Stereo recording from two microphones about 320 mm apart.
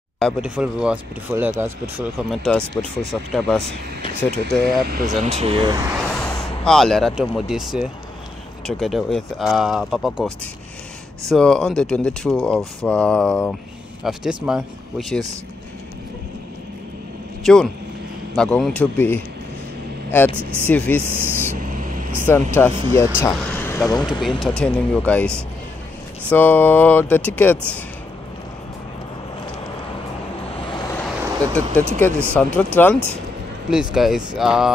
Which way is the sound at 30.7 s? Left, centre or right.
Centre.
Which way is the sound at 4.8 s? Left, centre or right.
Right.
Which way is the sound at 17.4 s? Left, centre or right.
Centre.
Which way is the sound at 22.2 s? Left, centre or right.
Centre.